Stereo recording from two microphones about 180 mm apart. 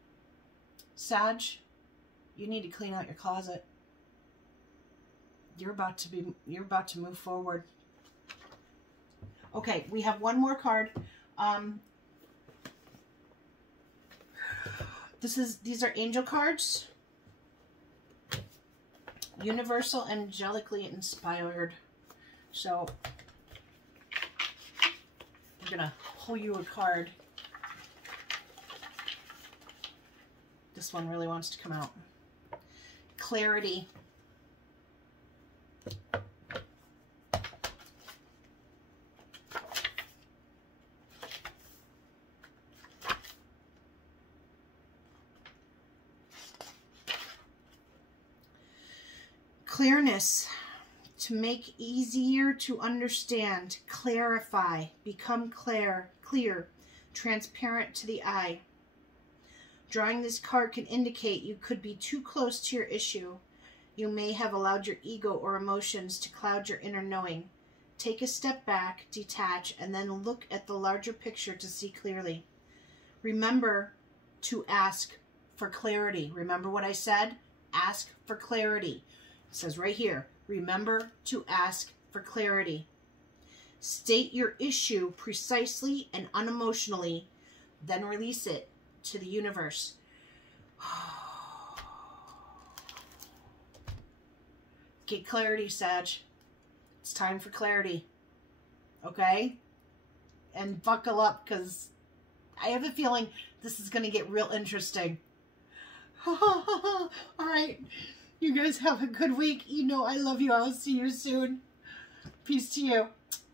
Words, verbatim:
Sag, you need to clean out your closet. You're about to be, you're about to move forward. Okay, we have one more card. Um, this is, these are angel cards. Universal, angelically inspired. So, I'm going to pull you a card. This one really wants to come out. Clarity. Clearness, to make easier to understand, clarify, become clear, clear, transparent to the eye. Drawing this card can indicate you could be too close to your issue. You may have allowed your ego or emotions to cloud your inner knowing. Take a step back, detach, and then look at the larger picture to see clearly. Remember to ask for clarity. Remember what I said? Ask for clarity. It says right here, remember to ask for clarity. State your issue precisely and unemotionally, then release it to the universe. Get clarity, Sag. It's time for clarity. Okay? And buckle up, because I have a feeling this is going to get real interesting. All right. You guys have a good week. You know I love you. I'll see you soon. Peace to you.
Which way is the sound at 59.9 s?
20° left (ahead or behind).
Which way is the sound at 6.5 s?
25° left (ahead or behind).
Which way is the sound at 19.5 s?
20° left (ahead or behind).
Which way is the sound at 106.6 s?
25° left (ahead or behind).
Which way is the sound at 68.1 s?
20° left (ahead or behind).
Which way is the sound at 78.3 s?
20° left (ahead or behind).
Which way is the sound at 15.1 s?
20° left (ahead or behind).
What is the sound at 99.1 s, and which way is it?
Speech, 25° left (ahead or behind).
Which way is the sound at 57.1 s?
20° left (ahead or behind).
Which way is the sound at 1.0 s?
25° left (ahead or behind).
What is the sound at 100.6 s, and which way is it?
Speech, 25° left (ahead or behind).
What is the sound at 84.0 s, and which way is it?
Speech, 20° left (ahead or behind).